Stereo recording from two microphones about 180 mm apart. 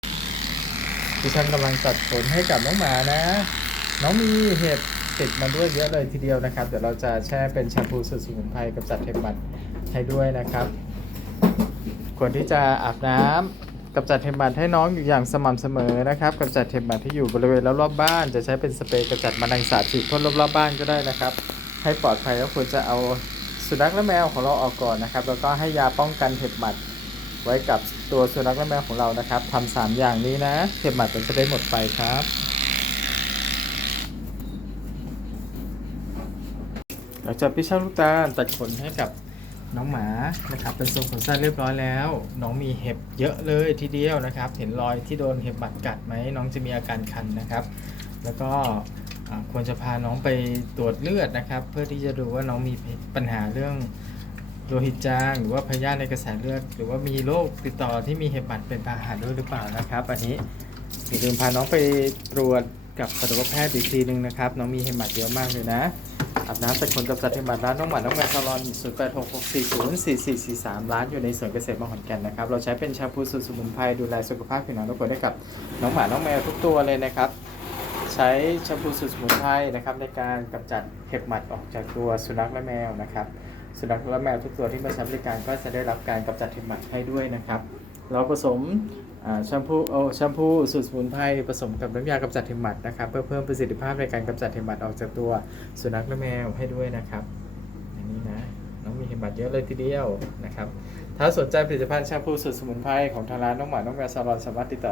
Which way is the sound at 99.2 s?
Centre (ahead or behind).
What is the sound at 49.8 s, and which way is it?
Speech, centre (ahead or behind).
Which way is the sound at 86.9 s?
25° right (ahead or behind).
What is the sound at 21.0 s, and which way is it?
Speech, 10° right (ahead or behind).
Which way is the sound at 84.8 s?
20° right (ahead or behind).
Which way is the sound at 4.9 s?
5° left (ahead or behind).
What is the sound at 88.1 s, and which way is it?
Speech, 35° right (ahead or behind).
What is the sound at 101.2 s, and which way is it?
Speech, centre (ahead or behind).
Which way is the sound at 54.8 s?
Centre (ahead or behind).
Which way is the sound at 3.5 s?
Centre (ahead or behind).